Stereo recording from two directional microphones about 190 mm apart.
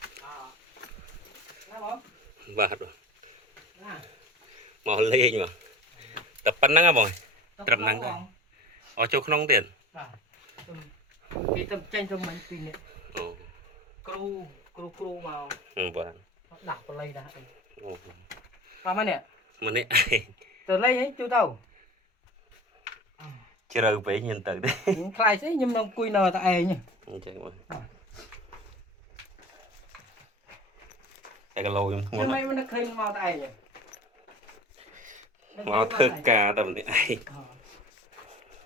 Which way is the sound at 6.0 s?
40° right (ahead or behind).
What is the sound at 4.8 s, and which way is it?
A man's voice, 40° right (ahead or behind).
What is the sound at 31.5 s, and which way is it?
Speech, 35° right (ahead or behind).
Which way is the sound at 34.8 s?
40° right (ahead or behind).